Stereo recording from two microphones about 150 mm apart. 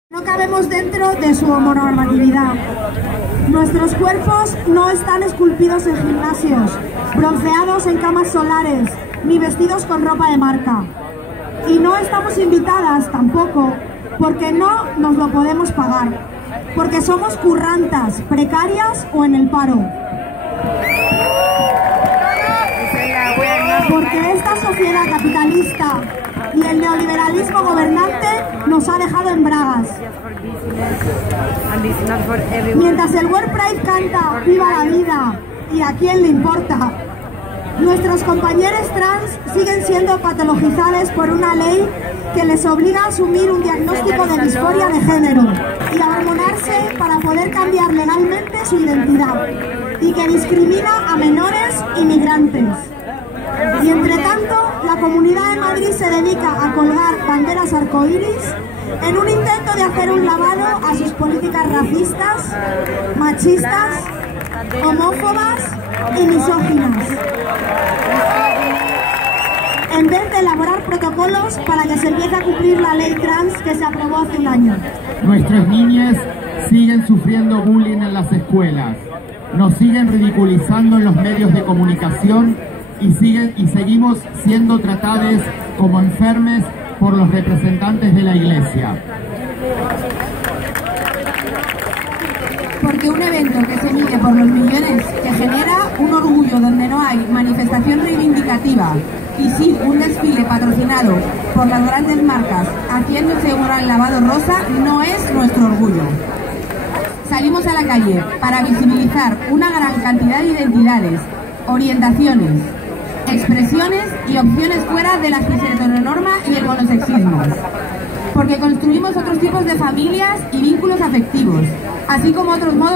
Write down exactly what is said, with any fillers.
No cabemos dentro de su homonormatividad. Nuestros cuerpos no están esculpidos en gimnasios, bronceados en camas solares, ni vestidos con ropa de marca. Y no estamos invitadas tampoco porque no nos lo podemos pagar, porque somos currantas, precarias o en el paro. Porque esta sociedad capitalista y el neoliberalismo gobernante nos ha dejado en bragas. Mientras el World Pride canta "Viva la vida" y ¿a quién le importa?, nuestros compañeros trans siguen siendo patologizados por una ley que les obliga a asumir un diagnóstico de disforia de género y a hormonarse para poder cambiar legalmente su identidad, y que discrimina a menores y migrantes. Y entre tanto, la Comunidad de Madrid se dedica a colgar banderas arcoíris en un intento de hacer un lavado a sus políticas racistas, machistas, homófobas y misóginas, en vez de elaborar protocolos para que se empiece a cumplir la ley trans que se aprobó hace un año. Nuestras niñas siguen sufriendo bullying en las escuelas, nos siguen ridiculizando en los medios de comunicación y, siguen, y seguimos siendo tratadas como enfermes por los representantes de la Iglesia. Porque un evento que se mide por los millones, que genera un orgullo donde no hay manifestación reivindicativa y sí un desfile patrocinado por las grandes marcas haciéndose un gran lavado rosa, no es nuestro orgullo. Salimos a la calle para visibilizar una gran cantidad de identidades, orientaciones, expresiones y opciones fuera de la cis-heteronorma y el monosexismo. Porque construimos otros tipos de familias y vínculos afectivos, así como otros modos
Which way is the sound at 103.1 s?
15° left (ahead or behind).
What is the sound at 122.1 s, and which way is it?
A woman's voice, 15° left (ahead or behind).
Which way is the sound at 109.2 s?
10° left (ahead or behind).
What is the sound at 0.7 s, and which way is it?
A woman's voice, 10° left (ahead or behind).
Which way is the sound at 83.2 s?
15° left (ahead or behind).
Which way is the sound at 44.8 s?
20° left (ahead or behind).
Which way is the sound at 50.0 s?
20° left (ahead or behind).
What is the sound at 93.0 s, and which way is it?
A woman's voice, 15° left (ahead or behind).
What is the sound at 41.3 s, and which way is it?
A woman's voice, 20° left (ahead or behind).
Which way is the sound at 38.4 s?
15° left (ahead or behind).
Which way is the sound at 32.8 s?
10° left (ahead or behind).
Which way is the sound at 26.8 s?
10° left (ahead or behind).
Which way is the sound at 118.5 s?
15° left (ahead or behind).